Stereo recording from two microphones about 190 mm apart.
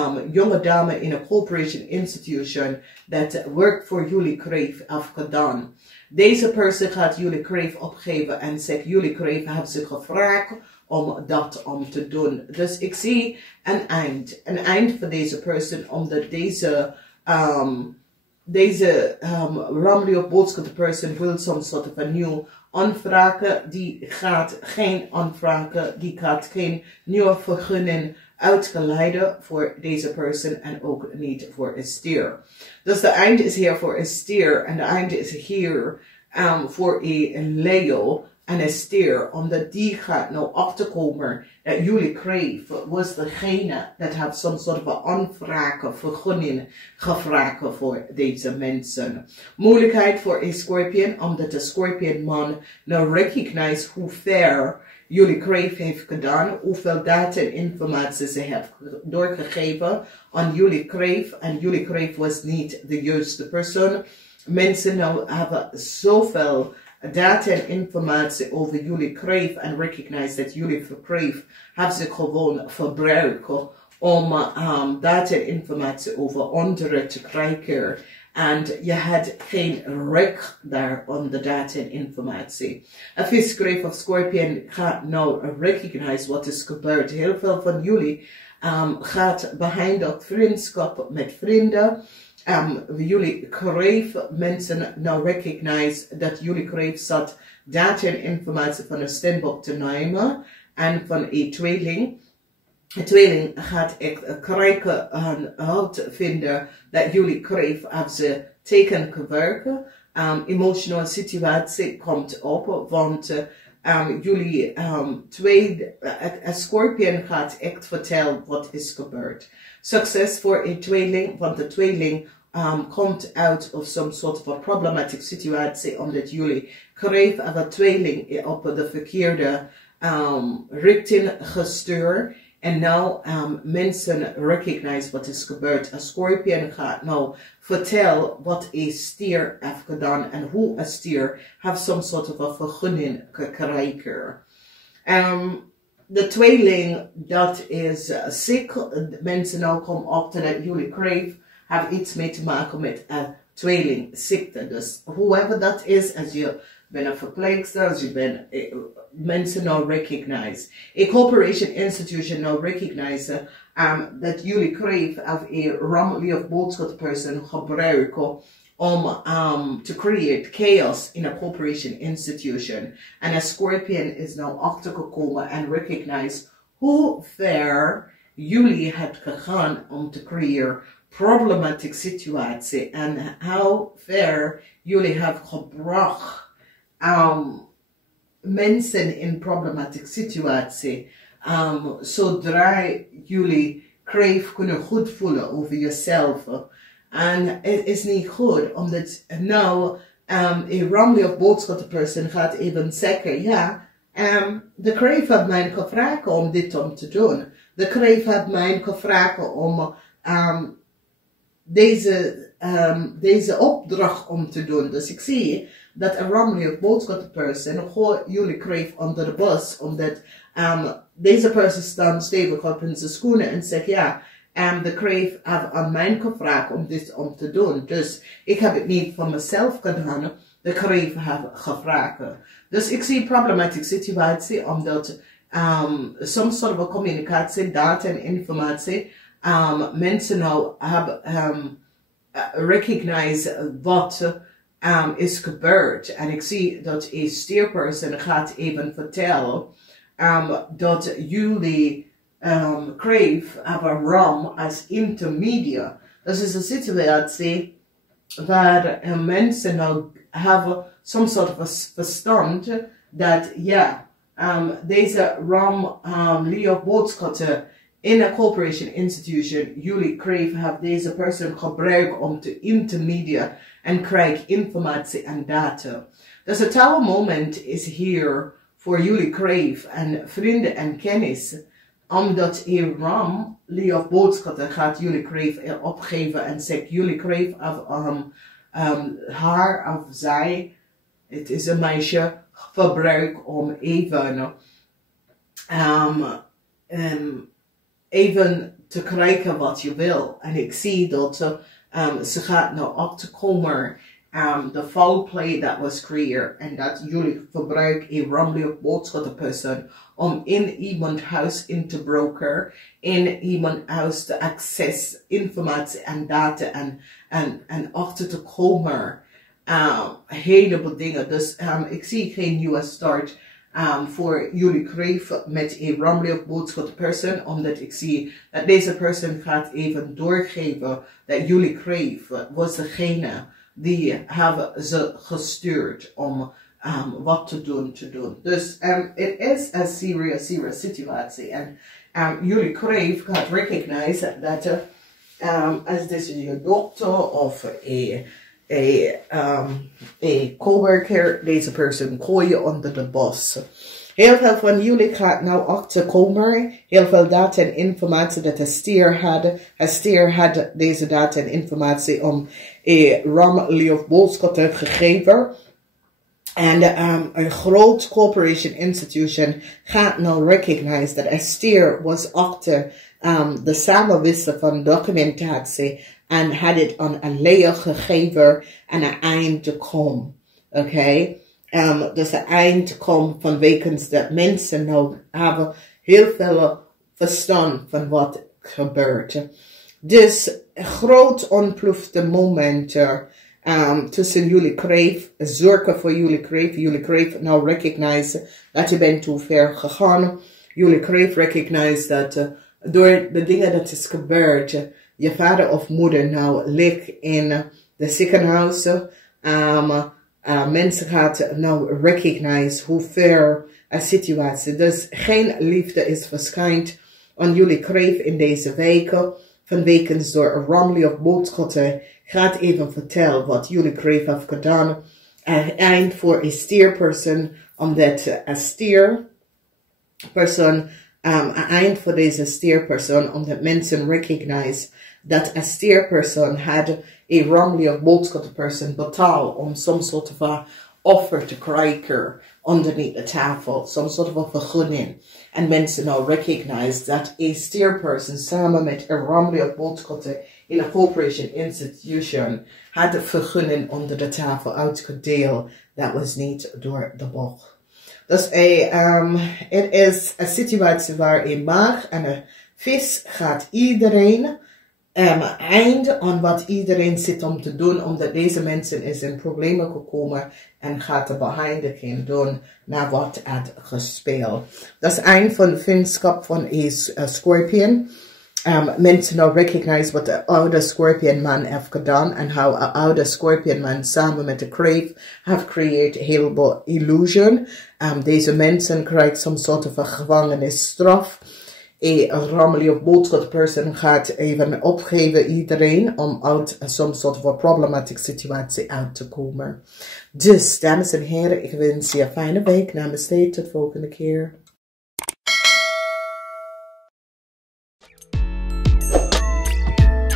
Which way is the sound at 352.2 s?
15° right (ahead or behind).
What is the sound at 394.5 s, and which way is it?
Speech, 35° right (ahead or behind).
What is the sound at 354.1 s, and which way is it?
Speech, 40° right (ahead or behind).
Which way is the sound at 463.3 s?
35° left (ahead or behind).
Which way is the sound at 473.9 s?
25° left (ahead or behind).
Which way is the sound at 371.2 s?
40° right (ahead or behind).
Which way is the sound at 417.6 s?
40° right (ahead or behind).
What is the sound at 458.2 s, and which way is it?
Speech, 40° left (ahead or behind).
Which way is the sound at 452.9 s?
30° left (ahead or behind).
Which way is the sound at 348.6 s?
55° left (ahead or behind).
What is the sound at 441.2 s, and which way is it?
Speech, 30° right (ahead or behind).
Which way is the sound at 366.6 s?
40° right (ahead or behind).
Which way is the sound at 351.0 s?
5° left (ahead or behind).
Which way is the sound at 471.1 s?
30° left (ahead or behind).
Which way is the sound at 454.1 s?
40° left (ahead or behind).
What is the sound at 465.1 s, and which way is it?
Speech, 35° left (ahead or behind).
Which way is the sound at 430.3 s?
40° right (ahead or behind).